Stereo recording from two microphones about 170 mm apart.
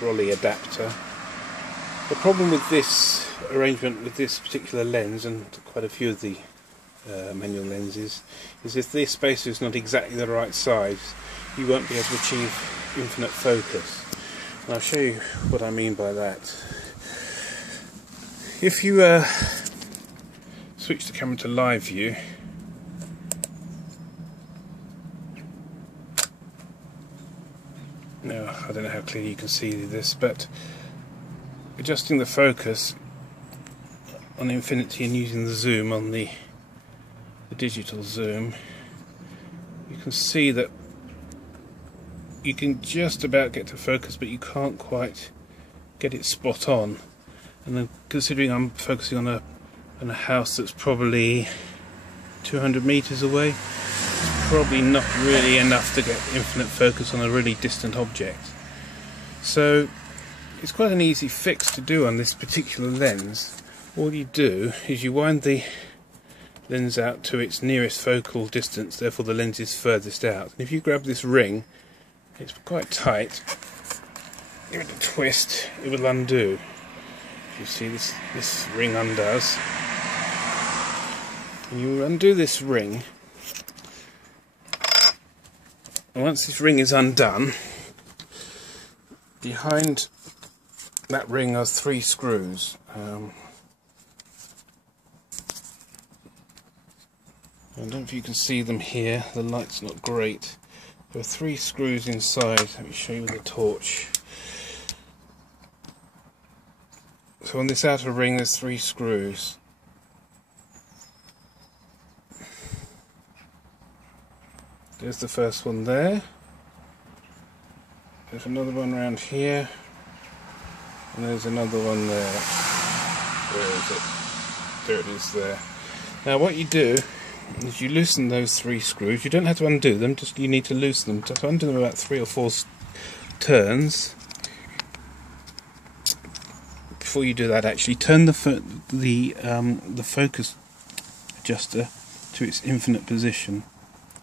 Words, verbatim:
trolley adapter. The problem with this arrangement with this particular lens, and quite a few of the uh, manual lenses, is if this spacer is not exactly the right size, you won't be able to achieve infinite focus. And I'll show you what I mean by that. If you uh, switch the camera to live view, now I don't know how clearly you can see this, but adjusting the focus on infinity and using the zoom on the, the digital zoom, you can see that you can just about get to focus, but you can't quite get it spot on. And then, considering I'm focusing on a on a house that's probably two hundred meters away, it's probably not really enough to get infinite focus on a really distant object. So it's quite an easy fix to do on this particular lens. All you do is you wind the lens out to its nearest focal distance, therefore the lens is furthest out. And if you grab this ring, it's quite tight, give it a twist, it will undo. You see this, this ring undoes. And you undo this ring, and once this ring is undone, behind that ring are three screws. Um, I don't know if you can see them here, the light's not great. There are three screws inside. Let me show you with a torch. So on this outer ring there's three screws. There's the first one there. There's another one around here. And there's another one there. Where is it? There it is there. Now what you do is you loosen those three screws. You don't have to undo them, just you need to loosen them. Just undo them about three or four turns. Before you do that, actually turn the fo the um, the focus adjuster to its infinite position.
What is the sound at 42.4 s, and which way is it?
Speech, 5° left (ahead or behind).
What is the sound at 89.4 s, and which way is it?
Speech, 15° right (ahead or behind).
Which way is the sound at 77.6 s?
5° left (ahead or behind).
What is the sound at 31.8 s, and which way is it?
Speech, 5° left (ahead or behind).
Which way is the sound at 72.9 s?
Centre (ahead or behind).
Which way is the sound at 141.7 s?
5° right (ahead or behind).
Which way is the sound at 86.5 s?
15° left (ahead or behind).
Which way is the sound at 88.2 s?
Centre (ahead or behind).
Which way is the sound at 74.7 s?
15° left (ahead or behind).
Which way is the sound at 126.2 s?
5° left (ahead or behind).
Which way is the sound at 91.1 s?
15° right (ahead or behind).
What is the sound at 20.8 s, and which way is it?
Speech, centre (ahead or behind).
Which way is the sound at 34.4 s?
Centre (ahead or behind).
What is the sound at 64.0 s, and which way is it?
Speech, centre (ahead or behind).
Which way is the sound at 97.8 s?
Centre (ahead or behind).